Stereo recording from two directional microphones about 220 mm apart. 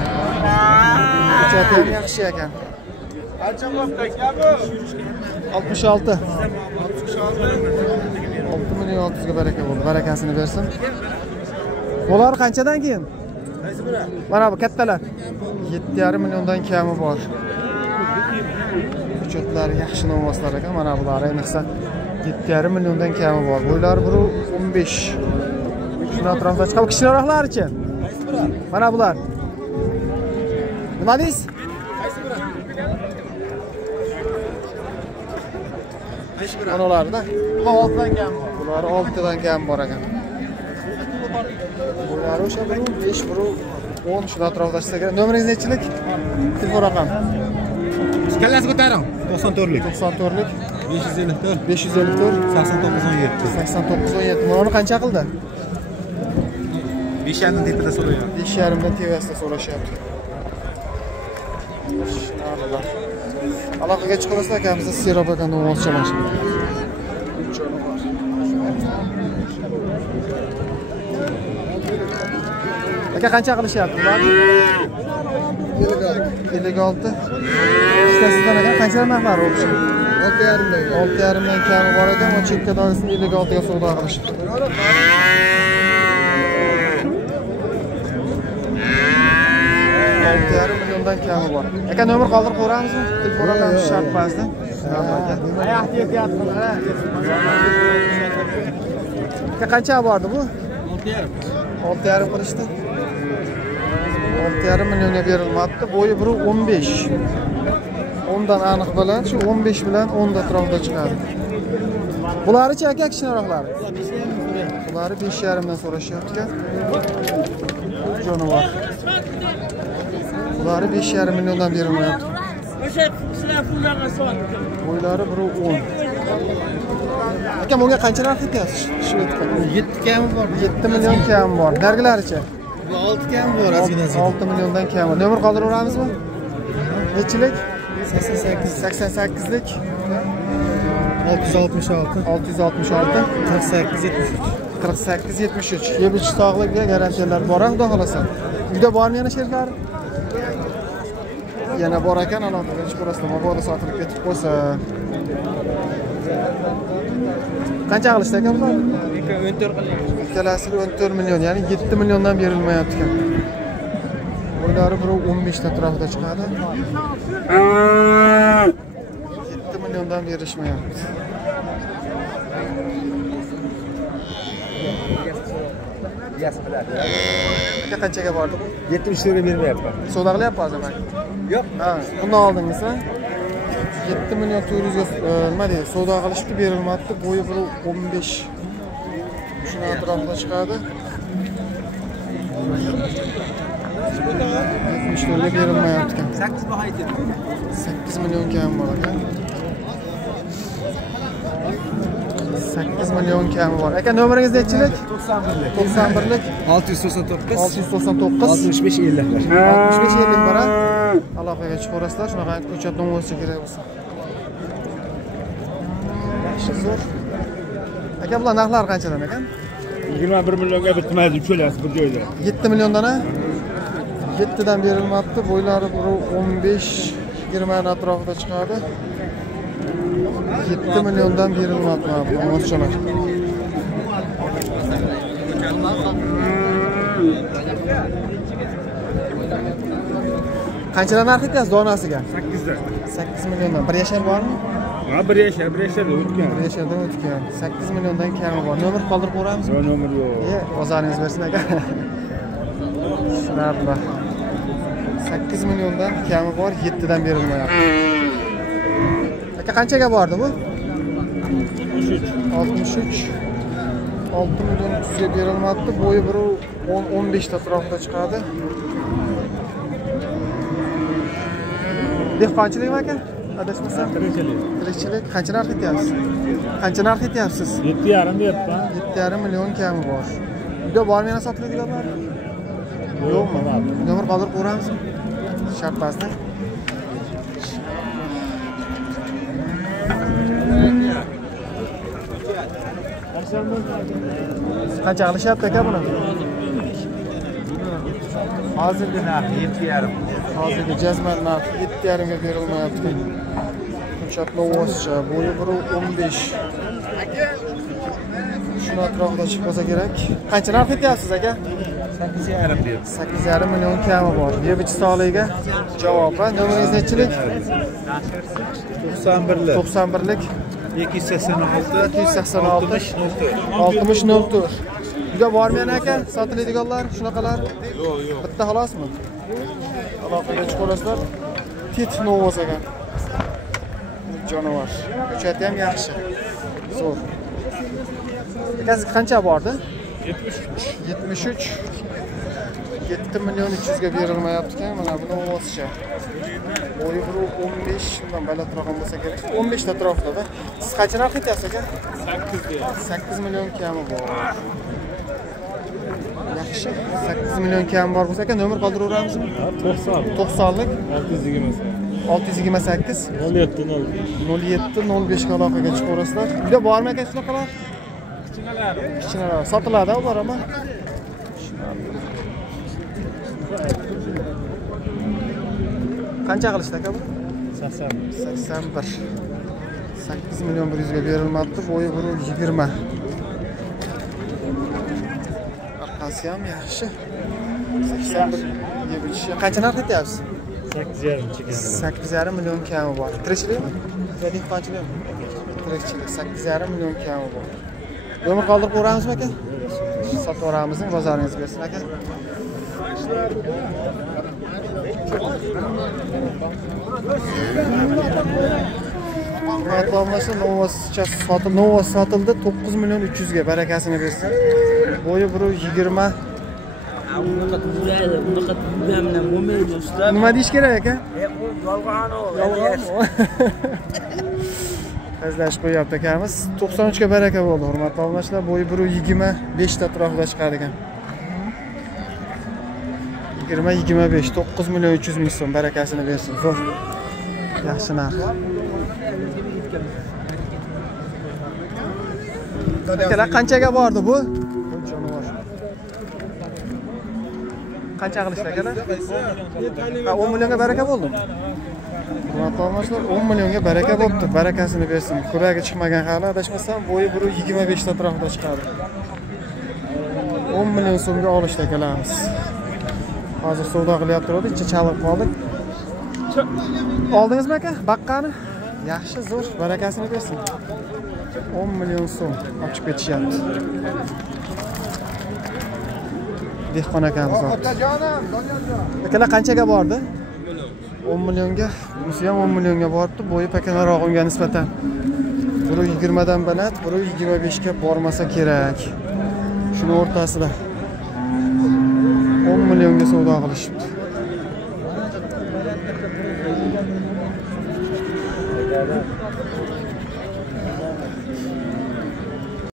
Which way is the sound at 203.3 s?
5° right (ahead or behind).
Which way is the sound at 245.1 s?
55° right (ahead or behind).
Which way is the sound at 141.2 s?
45° right (ahead or behind).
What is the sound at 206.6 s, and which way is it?
Speech, 45° right (ahead or behind).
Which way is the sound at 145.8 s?
15° right (ahead or behind).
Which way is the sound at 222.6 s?
Centre (ahead or behind).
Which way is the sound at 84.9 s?
50° left (ahead or behind).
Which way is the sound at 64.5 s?
15° right (ahead or behind).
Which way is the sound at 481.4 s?
20° right (ahead or behind).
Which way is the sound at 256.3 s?
5° right (ahead or behind).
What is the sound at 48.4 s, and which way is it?
Speech, 50° right (ahead or behind).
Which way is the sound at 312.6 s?
35° right (ahead or behind).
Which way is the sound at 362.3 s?
10° right (ahead or behind).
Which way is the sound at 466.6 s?
5° left (ahead or behind).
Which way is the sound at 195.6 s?
10° right (ahead or behind).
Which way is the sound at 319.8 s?
5° right (ahead or behind).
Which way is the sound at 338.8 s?
15° right (ahead or behind).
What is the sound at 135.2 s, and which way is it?
Speech, centre (ahead or behind).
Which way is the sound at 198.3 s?
Centre (ahead or behind).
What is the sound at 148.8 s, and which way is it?
Speech, 15° right (ahead or behind).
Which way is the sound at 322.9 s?
45° right (ahead or behind).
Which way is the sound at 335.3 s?
5° right (ahead or behind).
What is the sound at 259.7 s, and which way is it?
Speech, 10° right (ahead or behind).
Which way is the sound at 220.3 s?
40° left (ahead or behind).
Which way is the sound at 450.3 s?
10° left (ahead or behind).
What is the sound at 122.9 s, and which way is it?
Speech, 40° left (ahead or behind).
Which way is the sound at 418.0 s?
40° left (ahead or behind).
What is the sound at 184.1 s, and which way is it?
Speech, 5° right (ahead or behind).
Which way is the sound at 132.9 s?
50° right (ahead or behind).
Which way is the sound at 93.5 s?
35° left (ahead or behind).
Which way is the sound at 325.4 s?
10° right (ahead or behind).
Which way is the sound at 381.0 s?
Centre (ahead or behind).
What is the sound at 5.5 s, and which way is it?
Speech, 20° right (ahead or behind).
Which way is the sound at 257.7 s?
45° left (ahead or behind).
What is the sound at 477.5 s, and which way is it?
Speech, 25° left (ahead or behind).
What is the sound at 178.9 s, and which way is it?
Speech, 40° left (ahead or behind).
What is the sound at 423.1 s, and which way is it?
Speech, 10° right (ahead or behind).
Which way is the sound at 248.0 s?
5° right (ahead or behind).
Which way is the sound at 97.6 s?
55° right (ahead or behind).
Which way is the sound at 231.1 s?
10° right (ahead or behind).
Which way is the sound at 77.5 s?
55° right (ahead or behind).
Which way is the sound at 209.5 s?
25° right (ahead or behind).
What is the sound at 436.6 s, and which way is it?
Speech, 10° left (ahead or behind).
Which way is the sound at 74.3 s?
40° left (ahead or behind).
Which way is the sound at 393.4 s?
20° right (ahead or behind).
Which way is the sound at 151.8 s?
Centre (ahead or behind).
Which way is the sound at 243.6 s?
15° right (ahead or behind).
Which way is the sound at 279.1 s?
5° right (ahead or behind).